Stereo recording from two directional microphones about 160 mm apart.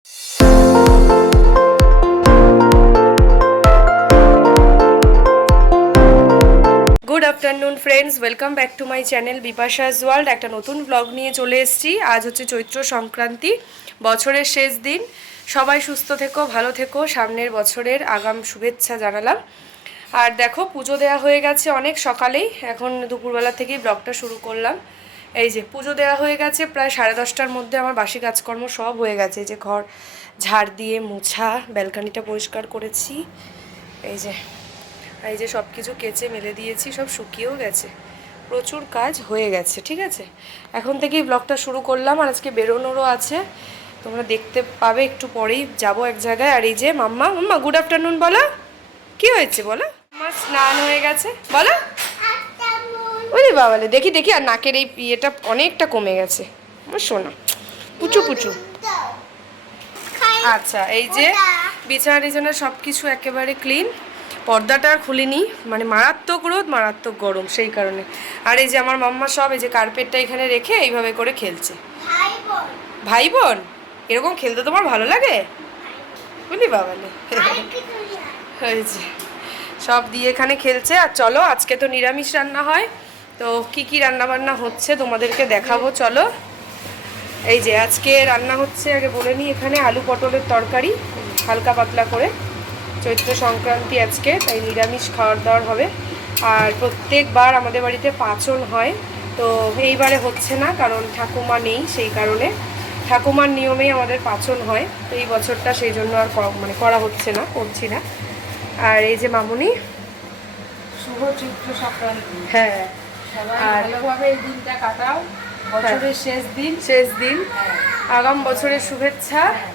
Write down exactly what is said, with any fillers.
Good afternoon friends, welcome back to my channel बिपाशाज world. एक नतून blog निये चले एसेछि। आज होच्छे चैत्र संक्रांति, बछरेर शेष दिन। सबाई सुस्थ थेको, भालो थेको, सामनेर बछरेर आगाम शुभेच्छा जानालाम। और देखो पुजो देया हये गेछे अनेक सकालेई, एखन दुपुरबेला थेकेई ब्लगटा शुरू करलाम। এই যে পুজো দেওয়া হয়ে গেছে প্রায় সাড়ে দশটার মধ্যে। আমার বাসি কাজকর্ম সব হয়ে গেছে। যে ঘর ঝাড় দিয়ে মোছা, ব্যালকনিটা পরিষ্কার করেছি, এই যে এই যে সব কিছু কেচে মেলে দিয়েছি, সব শুকিয়েও গেছে, প্রচুর কাজ হয়ে গেছে। ঠিক আছে, এখন থেকেই ব্লগটা শুরু করলাম। আর আজকে বেরোনোরও আছে, তোমরা দেখতে পাবে একটু পরেই যাব এক জায়গায়। আর এই যে মাম্মা, মাম্মা গুড আফটারনুন বলো, কি হয়েছে বলো? আমার স্নান হয়ে গেছে বলো। ওরে বাবালে, দেখি দেখি, আর নাকের এই ইয়েটা অনেকটা কমে গেছে আমার সোনা, পুচু পুচু। আচ্ছা, এই যে বিছানা টিছানা সব কিছু একেবারে ক্লিন। পর্দাটা আর খুলিনি, মানে মারাত্মক রোদ, মারাত্মক গরম, সেই কারণে। আর এই যে আমার মাম্মা সব এই যে কার্পেটটা এখানে রেখে এইভাবে করে খেলছে। ভাই বোন এরকম খেলতে তোমার ভালো লাগে? বুঝলি বাবালে, এই যে সব দিয়ে এখানে খেলছে। আর চলো, আজকে তো নিরামিষ রান্না হয়, তো কি কি রান্না বান্না হচ্ছে তোমাদেরকে দেখাবো। চলো, এই যে আজকে রান্না হচ্ছে, আগে বলে নিই, এখানে আলু পটলের তরকারি হালকা পাতলা করে। চৈত্র সংক্রান্তি আজকে, তাই নিরামিষ খাওয়ার দাওয়ার হবে। আর প্রত্যেকবার আমাদের বাড়িতে পাচন হয়, তো এইবারে হচ্ছে না কারণ ঠাকুমা নেই, সেই কারণে ঠাকুমার নিয়মেই আমাদের পাচন হয়। তো এই বছরটা সেই জন্য আর মানে করা হচ্ছে না, করছি না। আর এই যে মামুনি, শুভ চৈত্র সংক্রান্তি। হ্যাঁ, আর ভালোভাবে এই দিনটা কাটাও, বছরের শেষ দিন, শেষ দিন, আগাম বছরের শুভেচ্ছা।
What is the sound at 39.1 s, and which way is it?
Speech, 25° left (ahead or behind).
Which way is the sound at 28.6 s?
10° left (ahead or behind).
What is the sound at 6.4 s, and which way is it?
A woman's voice, centre (ahead or behind).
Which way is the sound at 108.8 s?
10° left (ahead or behind).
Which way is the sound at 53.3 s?
10° left (ahead or behind).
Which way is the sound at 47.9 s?
5° right (ahead or behind).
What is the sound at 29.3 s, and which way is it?
A woman's voice, centre (ahead or behind).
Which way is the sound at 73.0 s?
5° right (ahead or behind).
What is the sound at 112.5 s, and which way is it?
A woman's voice, 20° left (ahead or behind).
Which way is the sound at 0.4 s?
Centre (ahead or behind).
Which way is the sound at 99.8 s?
5° right (ahead or behind).